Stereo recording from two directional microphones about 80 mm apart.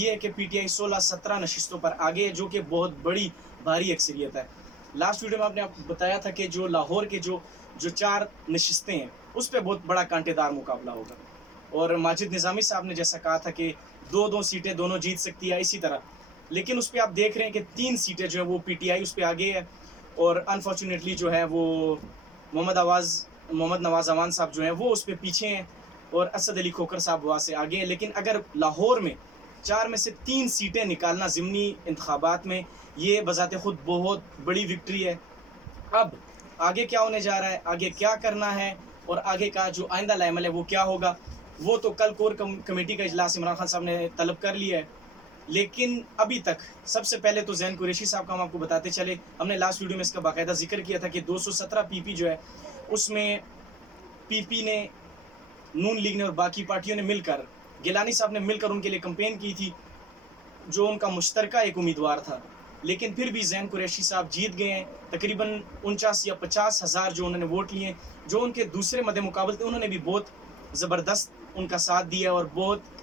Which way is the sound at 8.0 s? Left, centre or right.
Right.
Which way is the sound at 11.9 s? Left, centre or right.
Right.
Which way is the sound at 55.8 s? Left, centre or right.
Right.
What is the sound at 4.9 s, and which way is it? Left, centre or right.
Speech, right.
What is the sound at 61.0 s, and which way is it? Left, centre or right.
A man's voice, right.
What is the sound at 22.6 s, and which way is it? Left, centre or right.
Speech, right.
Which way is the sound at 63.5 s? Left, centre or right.
Right.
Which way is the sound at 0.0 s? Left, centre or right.
Right.